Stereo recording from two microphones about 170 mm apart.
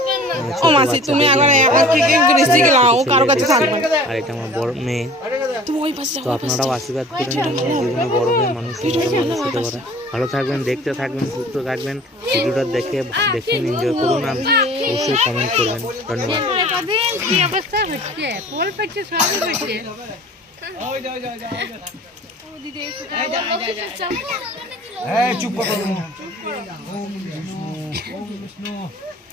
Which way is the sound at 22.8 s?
30° right (ahead or behind).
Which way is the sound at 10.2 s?
Centre (ahead or behind).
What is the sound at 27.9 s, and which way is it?
Speech, 70° right (ahead or behind).